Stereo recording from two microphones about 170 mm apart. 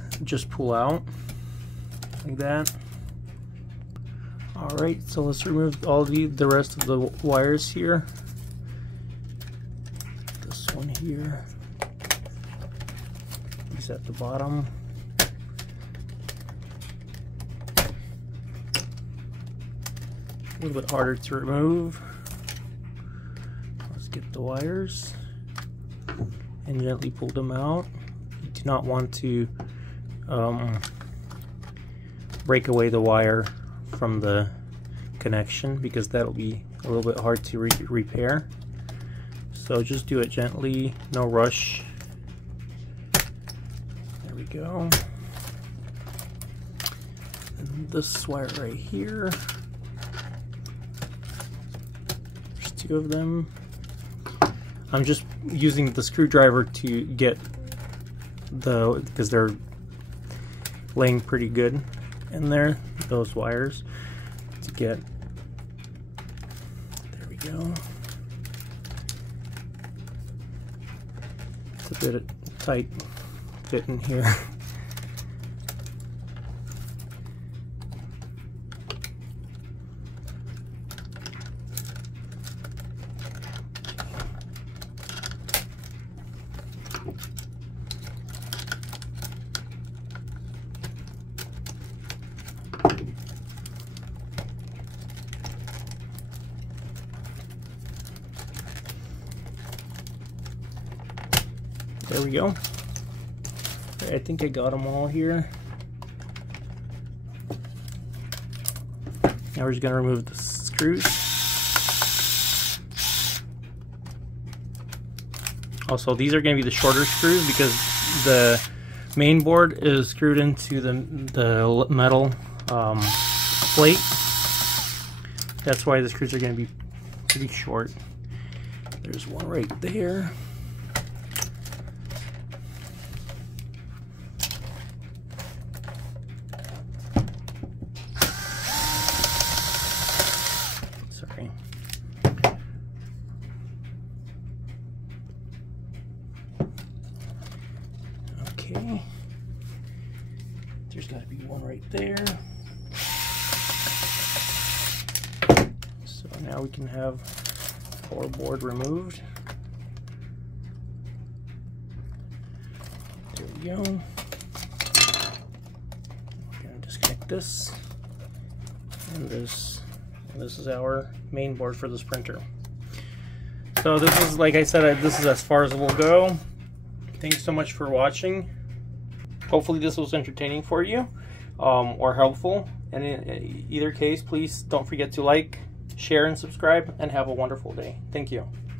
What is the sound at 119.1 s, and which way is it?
Speech, centre (ahead or behind).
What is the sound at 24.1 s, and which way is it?
Speech, 10° left (ahead or behind).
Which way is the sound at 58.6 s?
15° left (ahead or behind).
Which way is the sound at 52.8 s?
25° left (ahead or behind).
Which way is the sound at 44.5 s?
15° left (ahead or behind).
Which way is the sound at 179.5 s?
Centre (ahead or behind).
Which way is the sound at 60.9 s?
15° left (ahead or behind).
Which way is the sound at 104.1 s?
35° left (ahead or behind).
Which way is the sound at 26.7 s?
10° left (ahead or behind).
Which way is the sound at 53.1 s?
30° left (ahead or behind).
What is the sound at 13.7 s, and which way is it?
Speech, 10° left (ahead or behind).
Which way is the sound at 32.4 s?
15° left (ahead or behind).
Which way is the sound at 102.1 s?
25° left (ahead or behind).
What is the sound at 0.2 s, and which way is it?
Speech, centre (ahead or behind).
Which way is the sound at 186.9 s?
5° right (ahead or behind).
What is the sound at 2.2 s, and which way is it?
Speech, 10° right (ahead or behind).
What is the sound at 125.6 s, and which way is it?
Speech, 10° right (ahead or behind).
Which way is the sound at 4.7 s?
25° left (ahead or behind).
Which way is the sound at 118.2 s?
10° left (ahead or behind).